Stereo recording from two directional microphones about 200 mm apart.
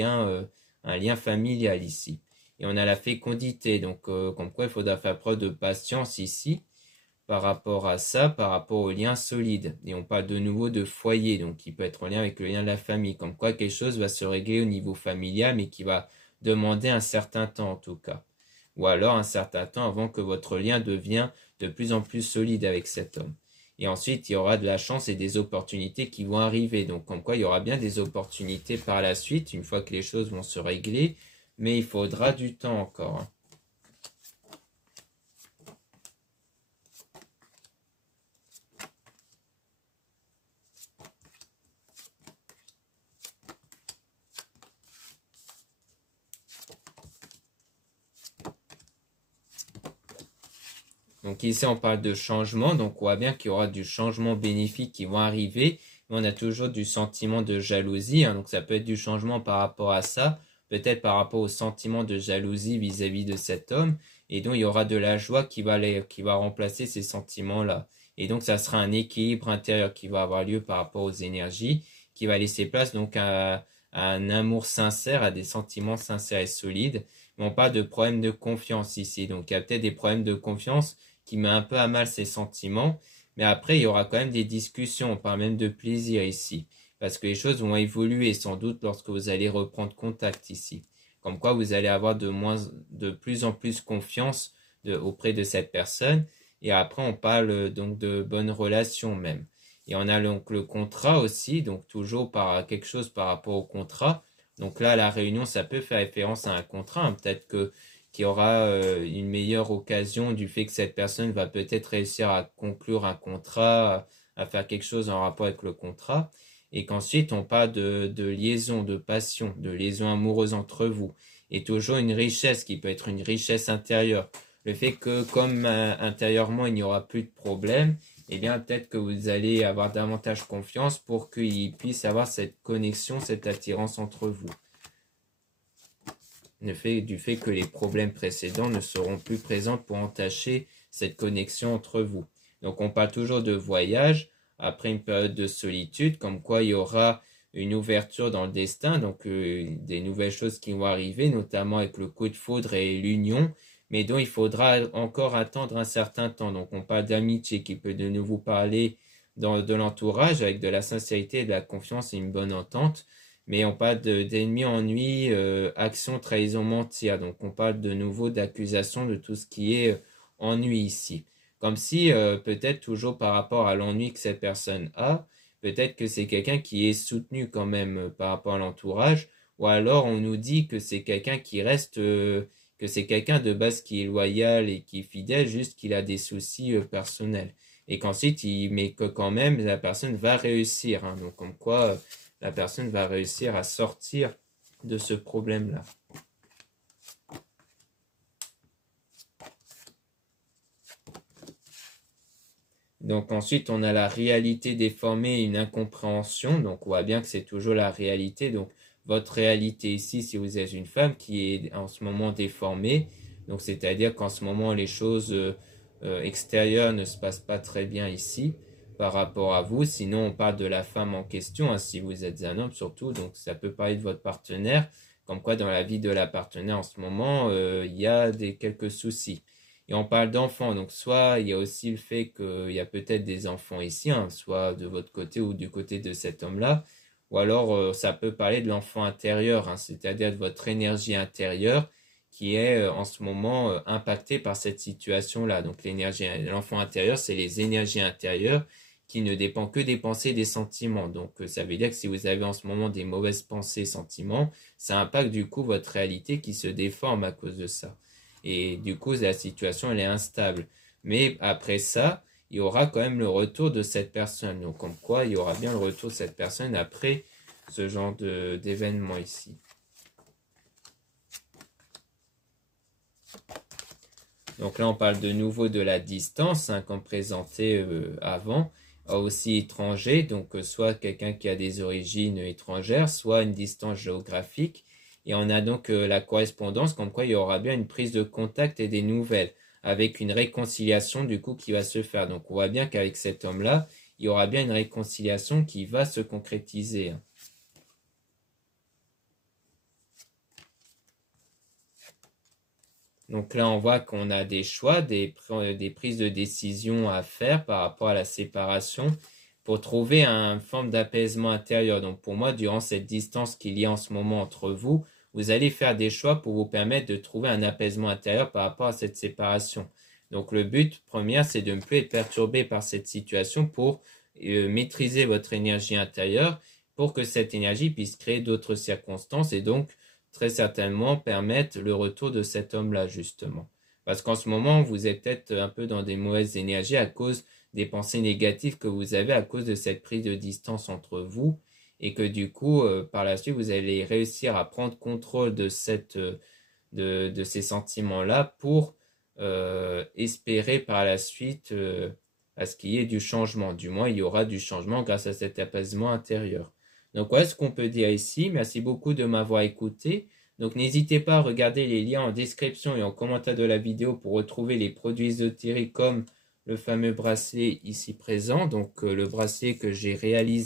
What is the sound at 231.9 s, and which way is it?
Speech, 40° right (ahead or behind).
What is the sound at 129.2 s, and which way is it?
Speech, 40° right (ahead or behind).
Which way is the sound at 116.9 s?
40° right (ahead or behind).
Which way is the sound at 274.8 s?
35° right (ahead or behind).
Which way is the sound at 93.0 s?
35° right (ahead or behind).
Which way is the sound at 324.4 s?
40° right (ahead or behind).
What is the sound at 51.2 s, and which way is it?
Speech, 40° right (ahead or behind).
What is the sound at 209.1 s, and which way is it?
Speech, 40° right (ahead or behind).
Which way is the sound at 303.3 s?
40° right (ahead or behind).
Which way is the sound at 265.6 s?
40° right (ahead or behind).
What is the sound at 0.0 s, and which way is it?
Speech, 35° right (ahead or behind).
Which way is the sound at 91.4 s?
35° right (ahead or behind).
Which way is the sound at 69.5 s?
40° right (ahead or behind).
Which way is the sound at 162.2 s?
35° right (ahead or behind).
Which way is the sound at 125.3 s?
40° right (ahead or behind).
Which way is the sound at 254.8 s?
40° right (ahead or behind).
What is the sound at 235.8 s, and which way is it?
Speech, 35° right (ahead or behind).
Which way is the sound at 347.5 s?
40° right (ahead or behind).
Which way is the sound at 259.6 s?
40° right (ahead or behind).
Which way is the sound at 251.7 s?
40° right (ahead or behind).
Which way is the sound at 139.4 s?
40° right (ahead or behind).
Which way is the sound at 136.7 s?
40° right (ahead or behind).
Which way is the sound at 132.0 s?
40° right (ahead or behind).